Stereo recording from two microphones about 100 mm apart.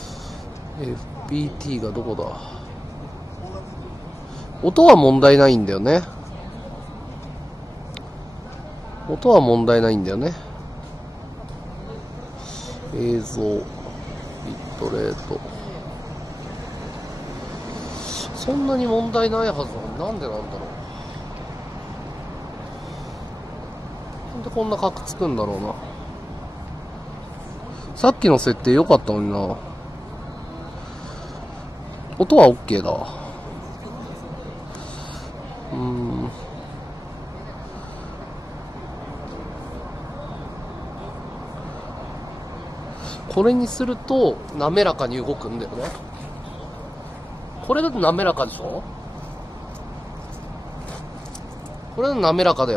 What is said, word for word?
エフピーティー がどこだ。音は問題ないんだよね。音は問題ないんだよね。映像、ビットレート。そんなに問題ないはずなのになんでなんだろう。なんでこんなカクつくんだろうな。さっきの設定良かったのにな。音は OK だ。うーん。これにすると滑らかに動くんだよね。これだと滑らかでしょ？これだと滑らかだよ。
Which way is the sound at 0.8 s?
10° left (ahead or behind).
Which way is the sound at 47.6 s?
15° left (ahead or behind).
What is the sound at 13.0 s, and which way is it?
Speech, 5° left (ahead or behind).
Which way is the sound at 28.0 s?
10° left (ahead or behind).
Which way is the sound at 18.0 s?
5° left (ahead or behind).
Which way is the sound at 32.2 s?
10° left (ahead or behind).